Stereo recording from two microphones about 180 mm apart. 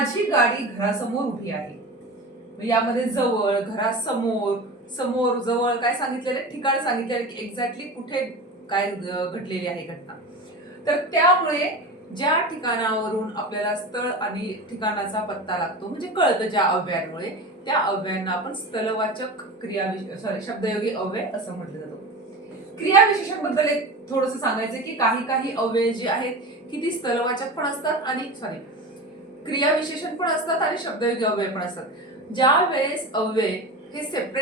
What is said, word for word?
माझी गाडी घरासमोर उभी आहे. यामध्ये जवळ, घरासमोर, समोर, जवळ काय सांगितलेले, ठिकाण सांगितलेले की एक्झॅक्टली कुठे काय घडलेली आहे घटना. तर त्यामुळे ज्या ठिकाणावरून आपल्याला स्थळ आणि ठिकाणाचा पत्ता लागतो म्हणजे कळतं ज्या अव्ययांमुळे, त्या अव्ययांना आपण स्थलवाचक क्रिया सॉरी शब्दयोगी अव्यय असं म्हटलं जातं. क्रियाविशेषण एक थोडंसं सांगायचं की काही काही अव्यय जी आहेत की ती स्थलवाचक पण असतात आणि सॉरी क्रियाविशेषण पण असतात आणि शब्दयोगी अव्यय पण असतात. ज्या वेळेस अव्यय हे सेपरेट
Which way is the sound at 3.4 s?
25° left (ahead or behind).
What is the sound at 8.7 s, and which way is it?
A woman's voice, 25° left (ahead or behind).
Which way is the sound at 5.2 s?
25° left (ahead or behind).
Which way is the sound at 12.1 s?
25° left (ahead or behind).